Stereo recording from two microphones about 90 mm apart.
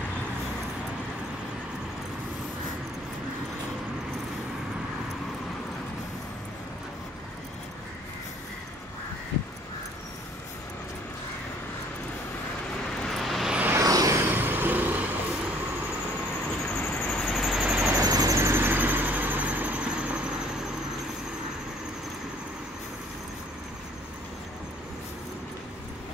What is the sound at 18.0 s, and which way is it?
Vehicle, 45° right (ahead or behind).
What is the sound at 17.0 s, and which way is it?
Squeal, 5° left (ahead or behind).